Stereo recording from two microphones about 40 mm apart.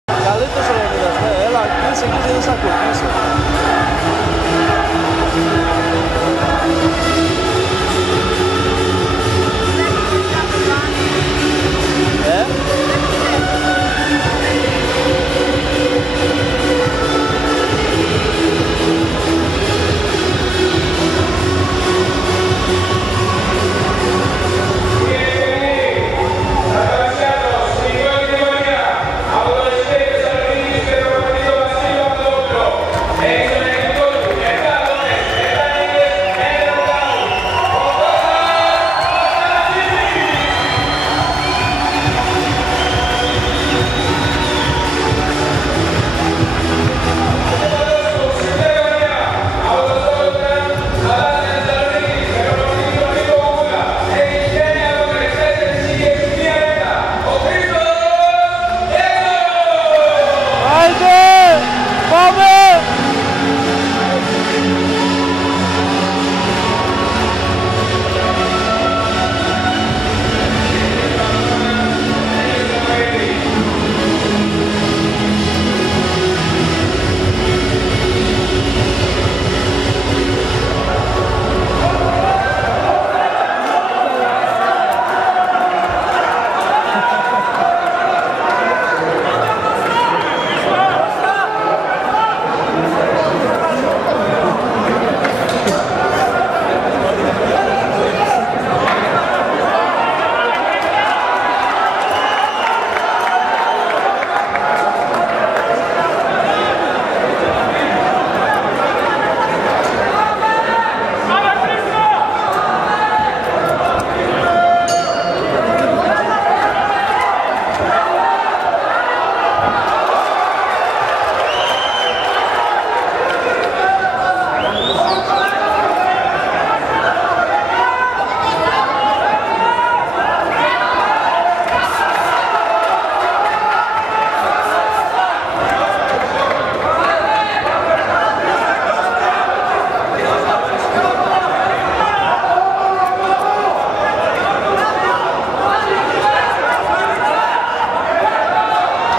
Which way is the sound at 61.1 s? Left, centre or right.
Right.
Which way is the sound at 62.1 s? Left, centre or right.
Right.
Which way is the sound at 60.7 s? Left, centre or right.
Centre.